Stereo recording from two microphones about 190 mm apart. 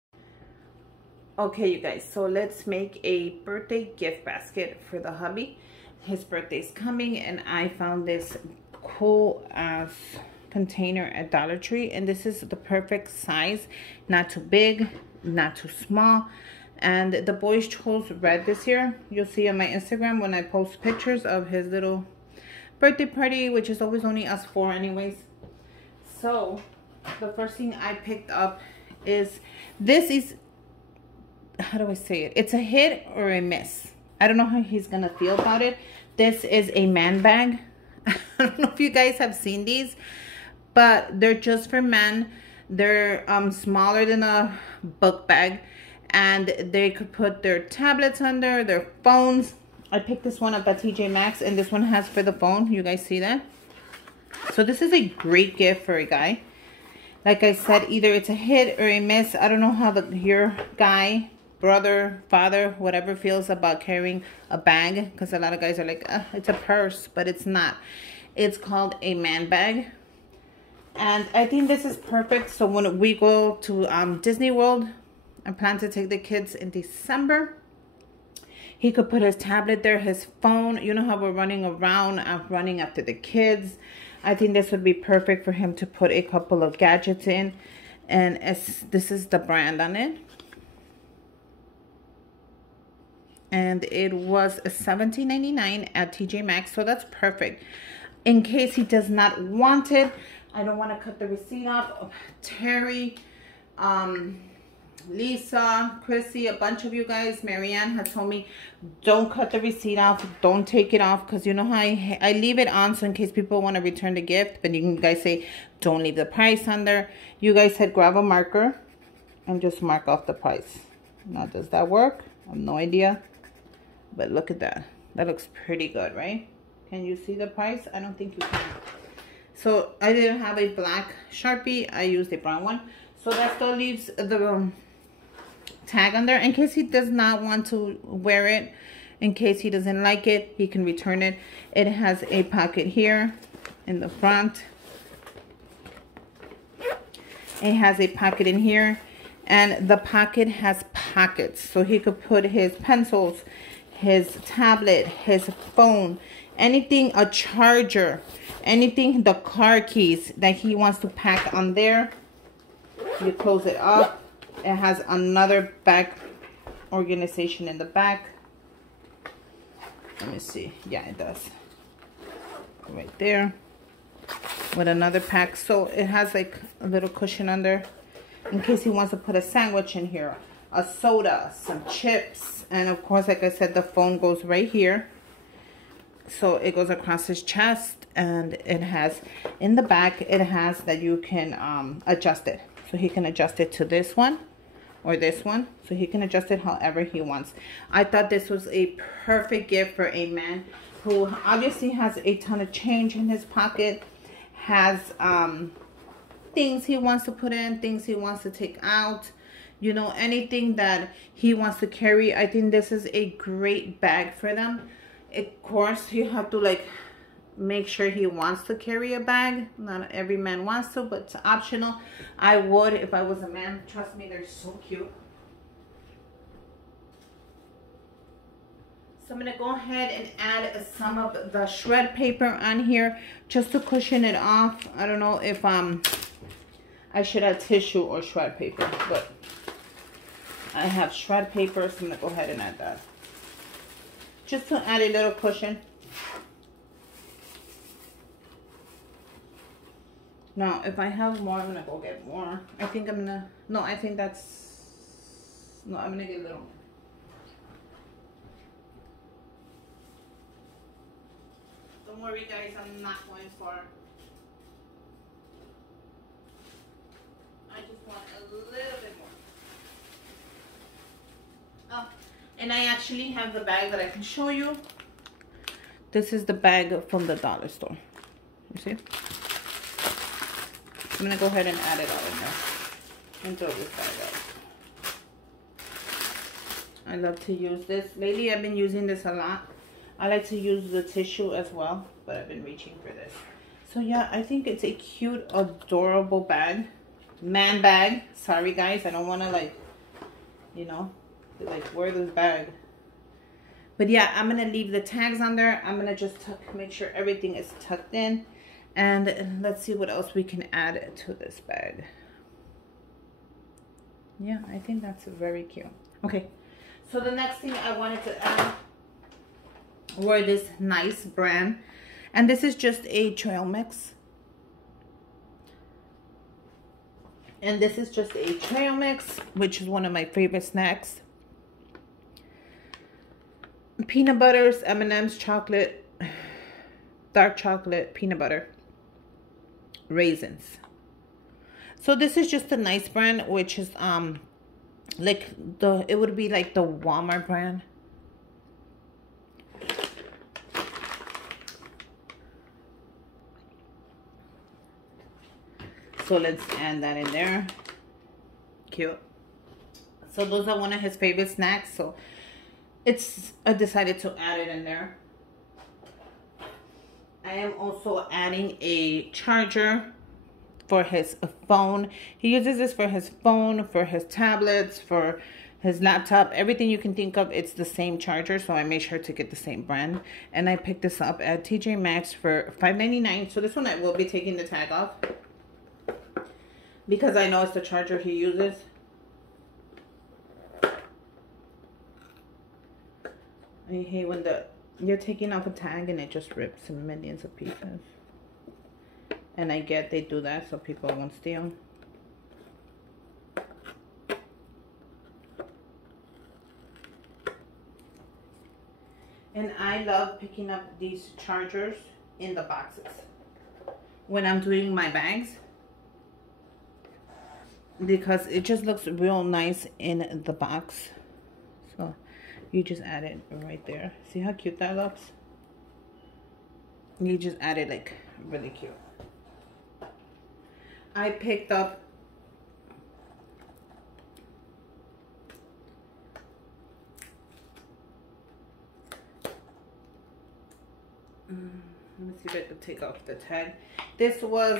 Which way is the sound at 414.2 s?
50° left (ahead or behind).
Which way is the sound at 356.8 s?
45° left (ahead or behind).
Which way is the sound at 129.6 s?
65° left (ahead or behind).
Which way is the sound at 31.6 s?
50° left (ahead or behind).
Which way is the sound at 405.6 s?
70° left (ahead or behind).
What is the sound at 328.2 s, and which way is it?
Speech, 65° left (ahead or behind).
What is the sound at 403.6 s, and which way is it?
Chopping, 75° left (ahead or behind).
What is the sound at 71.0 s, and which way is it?
Speech, 35° left (ahead or behind).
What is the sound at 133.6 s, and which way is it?
A woman's voice, 40° left (ahead or behind).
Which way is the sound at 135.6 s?
55° left (ahead or behind).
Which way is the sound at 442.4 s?
65° left (ahead or behind).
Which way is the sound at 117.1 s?
55° left (ahead or behind).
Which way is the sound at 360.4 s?
45° left (ahead or behind).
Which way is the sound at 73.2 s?
55° left (ahead or behind).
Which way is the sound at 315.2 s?
45° left (ahead or behind).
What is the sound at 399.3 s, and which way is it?
Speech, 65° left (ahead or behind).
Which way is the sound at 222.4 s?
60° left (ahead or behind).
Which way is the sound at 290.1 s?
40° left (ahead or behind).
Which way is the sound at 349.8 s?
35° left (ahead or behind).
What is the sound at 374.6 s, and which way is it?
Speech, 55° left (ahead or behind).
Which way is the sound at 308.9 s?
60° left (ahead or behind).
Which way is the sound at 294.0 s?
45° left (ahead or behind).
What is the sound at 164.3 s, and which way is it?
Speech, 45° left (ahead or behind).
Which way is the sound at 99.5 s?
40° left (ahead or behind).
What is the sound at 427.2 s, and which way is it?
Speech, 50° left (ahead or behind).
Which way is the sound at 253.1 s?
50° left (ahead or behind).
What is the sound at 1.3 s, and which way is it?
A woman's voice, 10° right (ahead or behind).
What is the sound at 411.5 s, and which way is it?
Speech, 45° left (ahead or behind).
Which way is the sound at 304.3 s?
40° left (ahead or behind).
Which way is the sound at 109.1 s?
35° left (ahead or behind).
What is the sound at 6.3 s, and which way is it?
Speech, 45° left (ahead or behind).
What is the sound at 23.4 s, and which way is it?
A woman's voice, 45° left (ahead or behind).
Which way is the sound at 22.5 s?
45° left (ahead or behind).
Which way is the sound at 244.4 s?
40° left (ahead or behind).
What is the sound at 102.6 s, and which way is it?
Speech, 55° left (ahead or behind).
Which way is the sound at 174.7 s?
65° left (ahead or behind).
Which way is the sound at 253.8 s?
65° left (ahead or behind).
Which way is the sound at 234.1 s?
60° left (ahead or behind).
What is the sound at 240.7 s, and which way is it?
Speech, 40° left (ahead or behind).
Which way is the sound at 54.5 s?
55° left (ahead or behind).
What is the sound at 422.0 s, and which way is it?
Speech, 55° left (ahead or behind).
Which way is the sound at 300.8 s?
35° left (ahead or behind).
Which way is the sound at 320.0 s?
55° left (ahead or behind).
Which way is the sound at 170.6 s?
50° left (ahead or behind).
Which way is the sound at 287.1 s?
65° left (ahead or behind).